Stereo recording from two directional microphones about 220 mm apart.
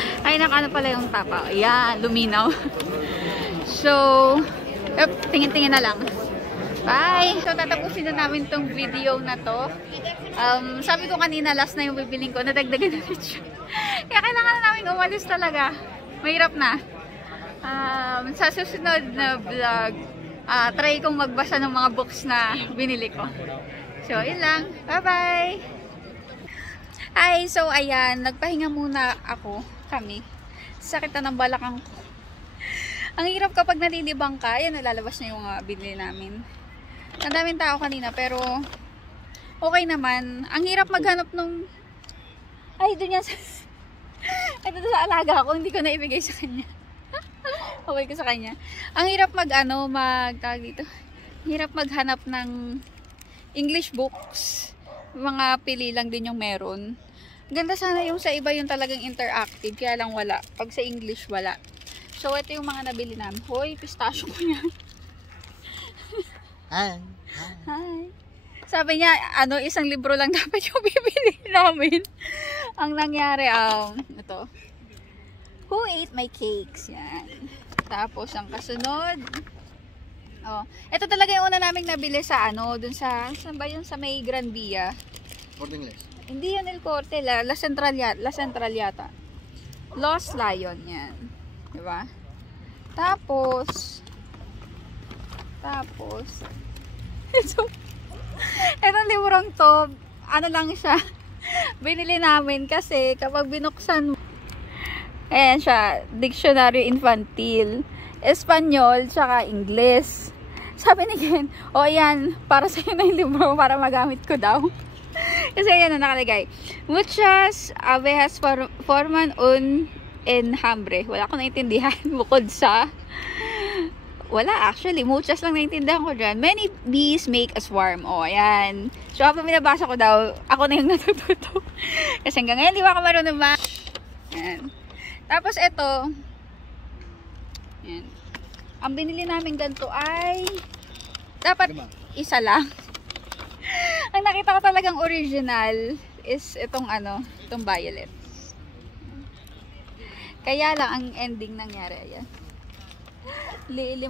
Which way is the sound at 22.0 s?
Centre (ahead or behind).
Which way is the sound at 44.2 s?
5° left (ahead or behind).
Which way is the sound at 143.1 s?
25° right (ahead or behind).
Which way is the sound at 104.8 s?
5° right (ahead or behind).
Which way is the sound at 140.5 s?
30° right (ahead or behind).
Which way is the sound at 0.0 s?
Centre (ahead or behind).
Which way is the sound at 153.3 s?
10° left (ahead or behind).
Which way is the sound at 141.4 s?
5° right (ahead or behind).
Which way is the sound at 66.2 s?
20° left (ahead or behind).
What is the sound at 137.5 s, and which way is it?
Speech, 5° right (ahead or behind).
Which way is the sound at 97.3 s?
15° left (ahead or behind).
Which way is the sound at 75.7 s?
10° left (ahead or behind).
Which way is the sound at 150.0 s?
Centre (ahead or behind).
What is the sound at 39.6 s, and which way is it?
A woman's voice, centre (ahead or behind).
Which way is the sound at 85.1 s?
35° right (ahead or behind).